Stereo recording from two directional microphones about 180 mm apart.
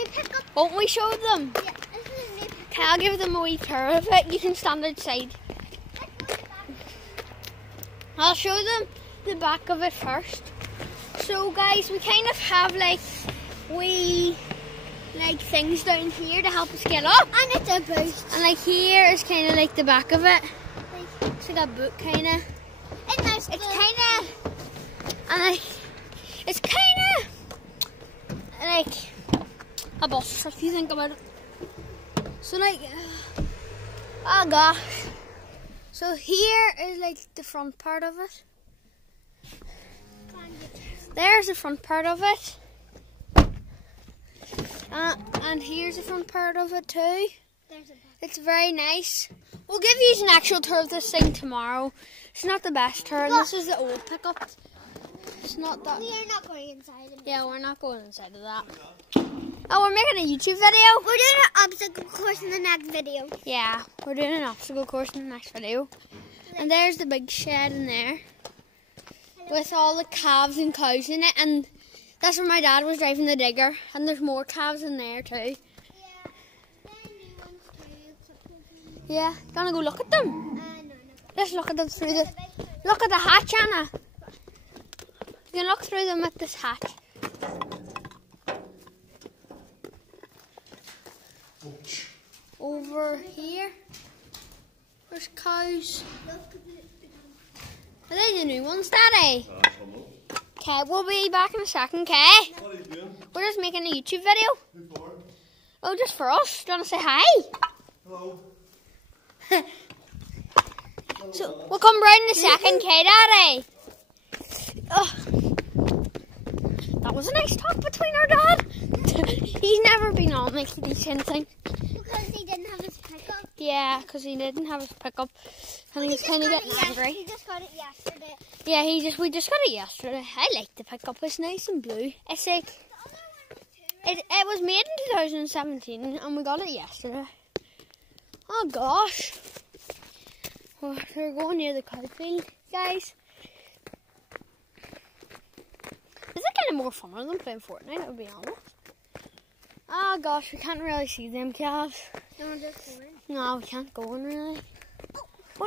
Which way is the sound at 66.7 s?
60° left (ahead or behind).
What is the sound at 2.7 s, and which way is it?
Speech, 5° left (ahead or behind).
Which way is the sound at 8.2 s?
5° right (ahead or behind).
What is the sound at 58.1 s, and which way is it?
Speech, 35° left (ahead or behind).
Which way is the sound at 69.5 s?
40° left (ahead or behind).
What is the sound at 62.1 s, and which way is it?
Speech, 60° left (ahead or behind).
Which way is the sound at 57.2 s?
65° left (ahead or behind).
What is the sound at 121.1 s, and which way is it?
Speech, 5° right (ahead or behind).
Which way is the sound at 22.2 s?
50° right (ahead or behind).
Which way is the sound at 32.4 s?
50° left (ahead or behind).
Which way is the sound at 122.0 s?
50° right (ahead or behind).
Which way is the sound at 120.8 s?
25° right (ahead or behind).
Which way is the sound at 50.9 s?
5° left (ahead or behind).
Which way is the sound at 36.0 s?
50° left (ahead or behind).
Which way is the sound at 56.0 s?
30° left (ahead or behind).